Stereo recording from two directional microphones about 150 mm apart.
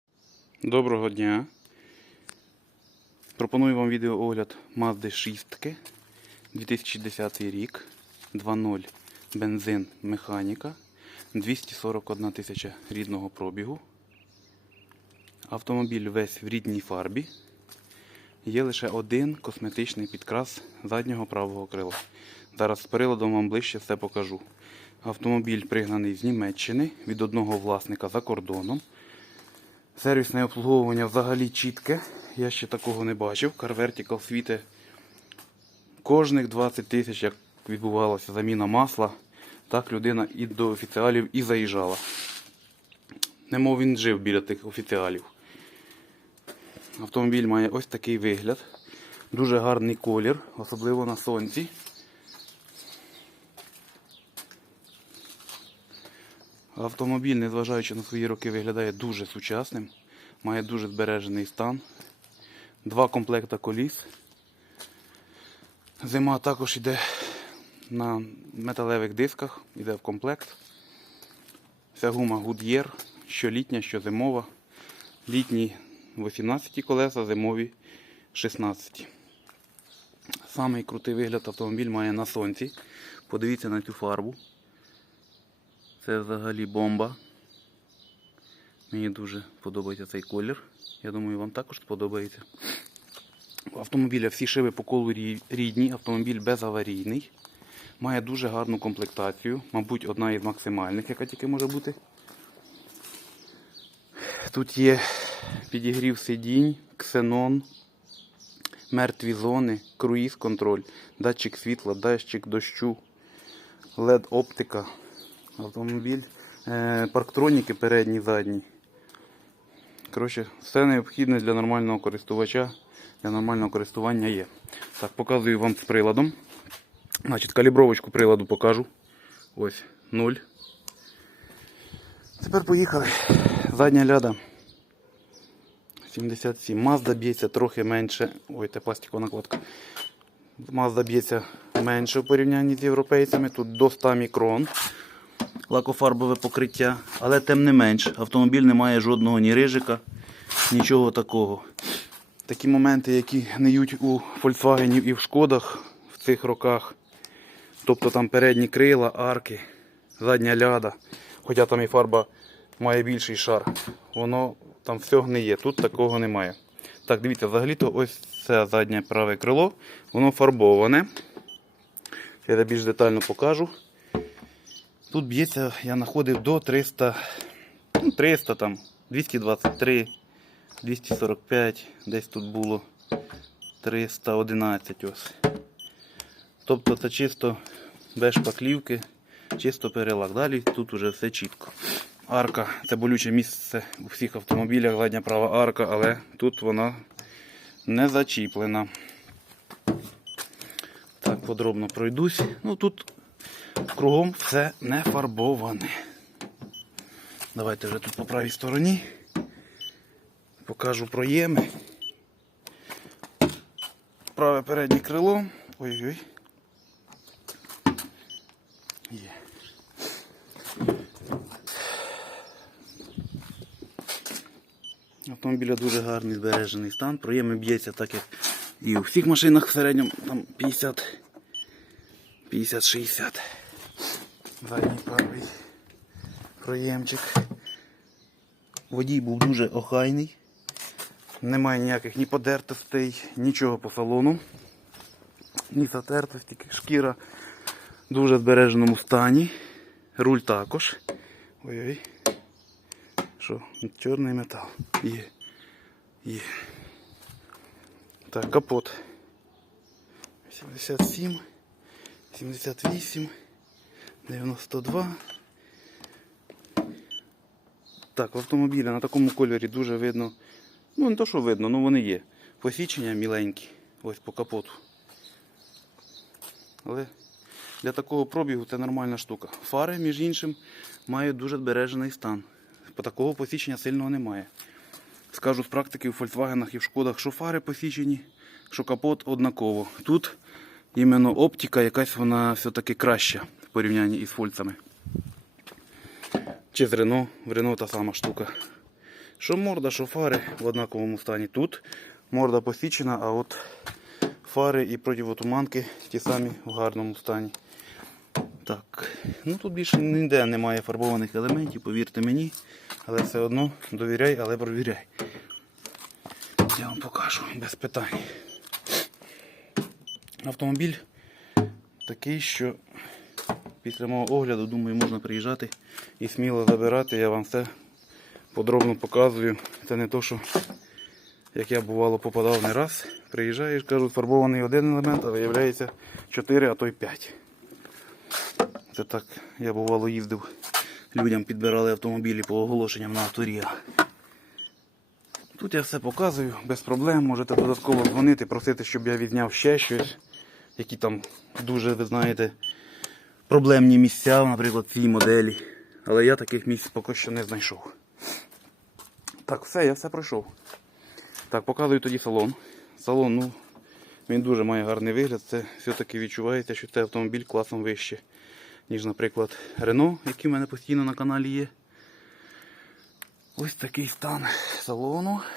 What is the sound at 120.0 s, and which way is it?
Speech, 5° left (ahead or behind).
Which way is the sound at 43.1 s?
Centre (ahead or behind).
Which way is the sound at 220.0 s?
20° left (ahead or behind).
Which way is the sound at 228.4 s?
15° left (ahead or behind).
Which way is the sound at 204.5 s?
5° right (ahead or behind).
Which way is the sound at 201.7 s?
Centre (ahead or behind).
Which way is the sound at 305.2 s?
Centre (ahead or behind).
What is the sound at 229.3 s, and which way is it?
Speech, centre (ahead or behind).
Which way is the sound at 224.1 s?
25° left (ahead or behind).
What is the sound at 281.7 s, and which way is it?
Speech, centre (ahead or behind).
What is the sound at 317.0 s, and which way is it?
Speech, 5° right (ahead or behind).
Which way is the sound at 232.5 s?
Centre (ahead or behind).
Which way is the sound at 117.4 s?
20° left (ahead or behind).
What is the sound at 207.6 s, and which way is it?
Speech, centre (ahead or behind).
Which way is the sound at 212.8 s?
Centre (ahead or behind).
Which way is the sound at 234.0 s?
25° left (ahead or behind).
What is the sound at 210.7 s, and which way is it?
Speech, 10° left (ahead or behind).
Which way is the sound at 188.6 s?
Centre (ahead or behind).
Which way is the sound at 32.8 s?
Centre (ahead or behind).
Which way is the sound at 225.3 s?
10° left (ahead or behind).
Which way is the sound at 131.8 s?
30° left (ahead or behind).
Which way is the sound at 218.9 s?
5° left (ahead or behind).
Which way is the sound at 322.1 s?
Centre (ahead or behind).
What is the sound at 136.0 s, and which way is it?
Speech, 5° left (ahead or behind).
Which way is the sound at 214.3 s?
Centre (ahead or behind).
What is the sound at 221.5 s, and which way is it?
Snort, 30° left (ahead or behind).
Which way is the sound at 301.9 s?
20° left (ahead or behind).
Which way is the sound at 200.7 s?
Centre (ahead or behind).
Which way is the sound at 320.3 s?
Centre (ahead or behind).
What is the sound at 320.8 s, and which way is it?
Speech, centre (ahead or behind).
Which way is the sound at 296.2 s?
5° left (ahead or behind).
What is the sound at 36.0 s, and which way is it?
Speech, centre (ahead or behind).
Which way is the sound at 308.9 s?
5° right (ahead or behind).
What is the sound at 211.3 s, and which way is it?
Speech, centre (ahead or behind).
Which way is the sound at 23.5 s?
Centre (ahead or behind).